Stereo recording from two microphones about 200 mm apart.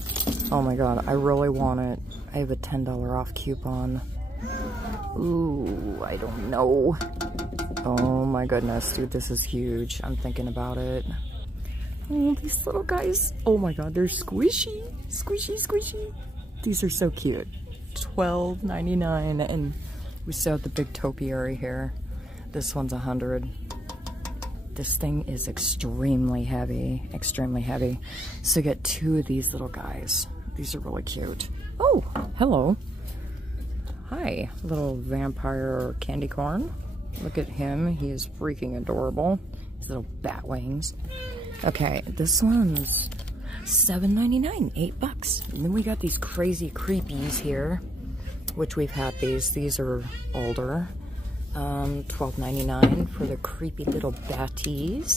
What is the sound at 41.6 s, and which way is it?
Speech, 30° right (ahead or behind).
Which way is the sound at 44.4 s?
30° right (ahead or behind).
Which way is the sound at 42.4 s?
15° right (ahead or behind).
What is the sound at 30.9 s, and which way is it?
Speech, 20° right (ahead or behind).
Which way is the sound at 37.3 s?
Centre (ahead or behind).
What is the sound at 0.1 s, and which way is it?
Speech, 10° right (ahead or behind).